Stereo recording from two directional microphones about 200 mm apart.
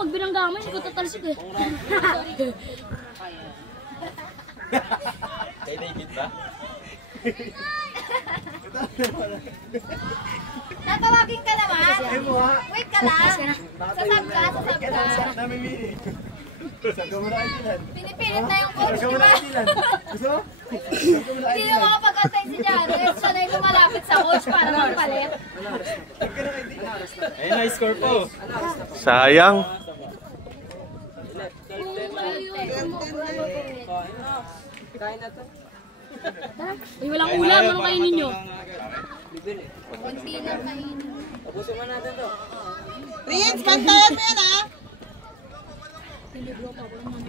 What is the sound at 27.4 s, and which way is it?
Speech, 35° left (ahead or behind).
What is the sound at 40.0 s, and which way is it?
Speech, 40° left (ahead or behind).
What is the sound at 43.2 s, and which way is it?
A child's voice, 30° right (ahead or behind).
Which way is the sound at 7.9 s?
35° left (ahead or behind).